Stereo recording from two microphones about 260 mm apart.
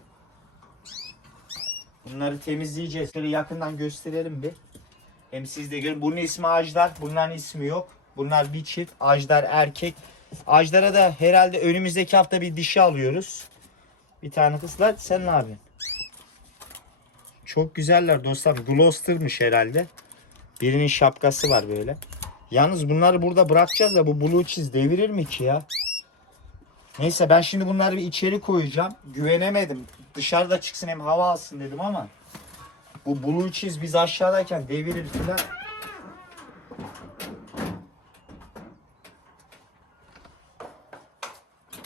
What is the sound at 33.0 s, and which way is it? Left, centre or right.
Speech, centre.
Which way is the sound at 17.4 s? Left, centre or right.
Left.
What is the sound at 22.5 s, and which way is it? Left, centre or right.
Speech, left.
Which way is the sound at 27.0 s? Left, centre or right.
Left.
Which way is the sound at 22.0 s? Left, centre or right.
Centre.